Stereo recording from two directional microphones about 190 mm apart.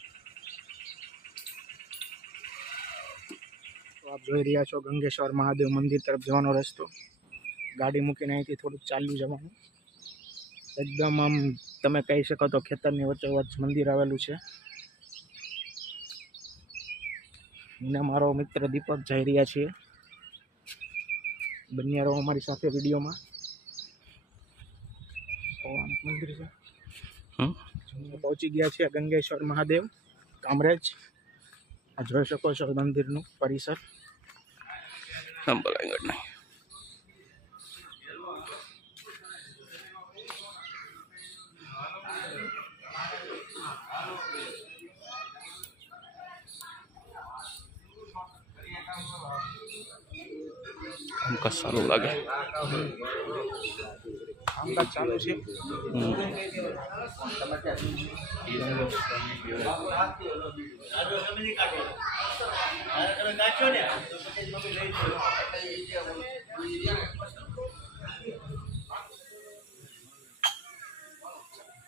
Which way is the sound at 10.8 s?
35° right (ahead or behind).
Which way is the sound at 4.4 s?
45° right (ahead or behind).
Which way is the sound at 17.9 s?
45° right (ahead or behind).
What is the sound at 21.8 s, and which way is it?
Speech, 40° right (ahead or behind).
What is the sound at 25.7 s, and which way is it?
Speech, 50° right (ahead or behind).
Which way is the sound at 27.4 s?
10° left (ahead or behind).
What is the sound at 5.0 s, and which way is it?
Speech, 30° right (ahead or behind).